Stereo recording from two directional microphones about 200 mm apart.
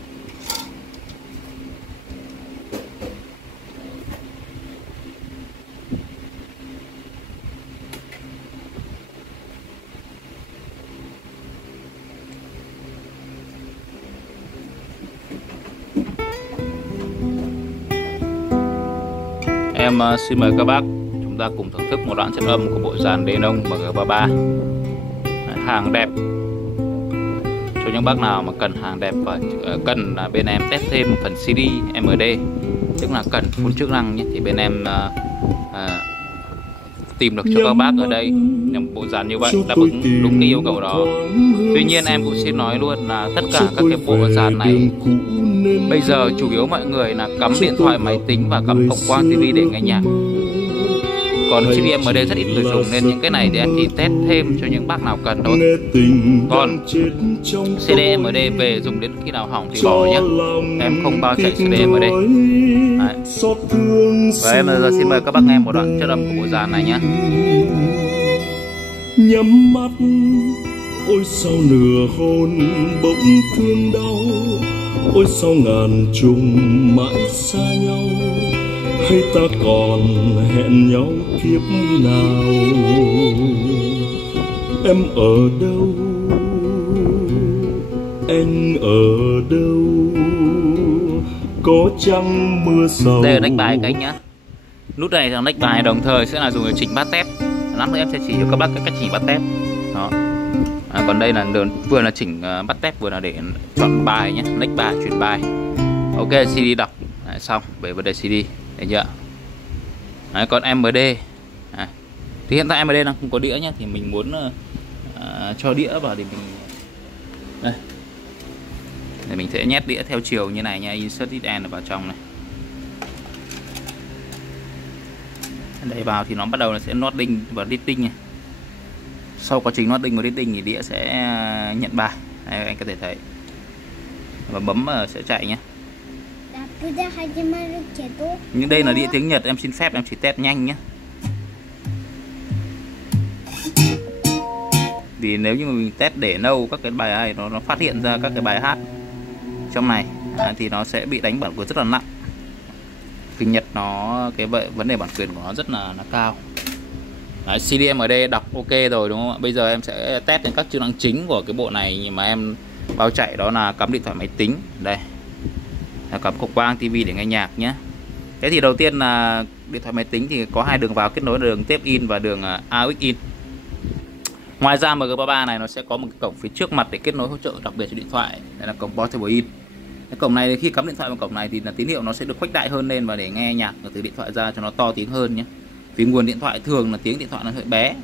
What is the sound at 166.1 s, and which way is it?
Speech, 5° right (ahead or behind).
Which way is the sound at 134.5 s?
10° right (ahead or behind).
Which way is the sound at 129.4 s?
15° right (ahead or behind).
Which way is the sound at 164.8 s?
5° right (ahead or behind).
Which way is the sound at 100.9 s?
Centre (ahead or behind).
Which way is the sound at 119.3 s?
5° right (ahead or behind).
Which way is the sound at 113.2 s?
25° right (ahead or behind).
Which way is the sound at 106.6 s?
Centre (ahead or behind).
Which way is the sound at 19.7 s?
Centre (ahead or behind).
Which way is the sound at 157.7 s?
20° right (ahead or behind).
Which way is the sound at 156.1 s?
45° right (ahead or behind).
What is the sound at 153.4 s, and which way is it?
Speech, 15° right (ahead or behind).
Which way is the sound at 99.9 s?
15° right (ahead or behind).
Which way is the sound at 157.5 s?
30° right (ahead or behind).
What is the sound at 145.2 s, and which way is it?
Speech, 10° right (ahead or behind).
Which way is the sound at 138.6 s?
10° right (ahead or behind).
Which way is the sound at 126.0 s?
10° right (ahead or behind).